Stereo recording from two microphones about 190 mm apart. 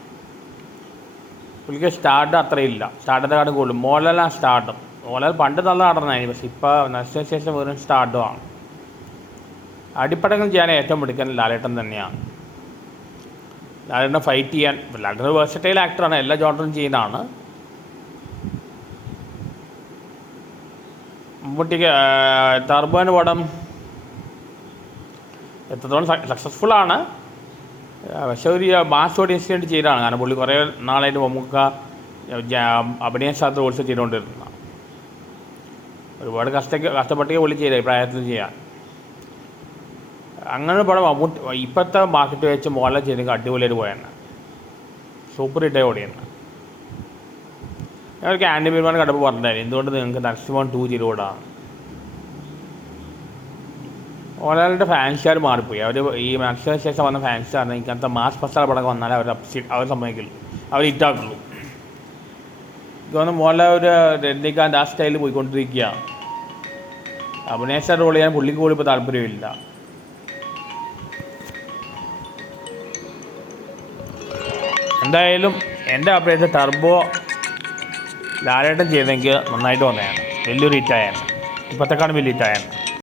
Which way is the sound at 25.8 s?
5° left (ahead or behind).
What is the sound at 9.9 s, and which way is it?
A man's voice, 5° left (ahead or behind).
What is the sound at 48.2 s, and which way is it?
Speech, 5° left (ahead or behind).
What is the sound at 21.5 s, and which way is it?
Speech, 5° left (ahead or behind).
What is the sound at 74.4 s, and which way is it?
Music, 40° left (ahead or behind).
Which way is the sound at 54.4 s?
5° left (ahead or behind).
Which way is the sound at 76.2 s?
60° left (ahead or behind).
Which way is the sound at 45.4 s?
5° left (ahead or behind).